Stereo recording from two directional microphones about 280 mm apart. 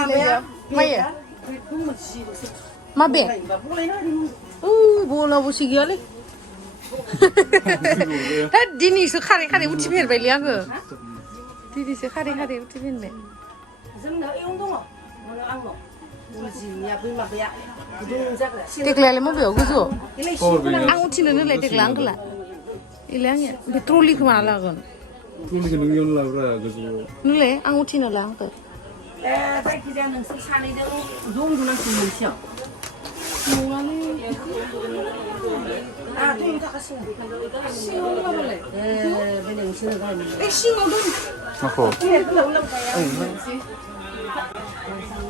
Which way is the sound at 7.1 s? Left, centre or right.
Centre.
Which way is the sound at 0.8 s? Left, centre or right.
Centre.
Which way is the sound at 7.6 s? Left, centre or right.
Centre.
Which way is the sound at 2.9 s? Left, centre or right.
Centre.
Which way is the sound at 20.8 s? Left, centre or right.
Left.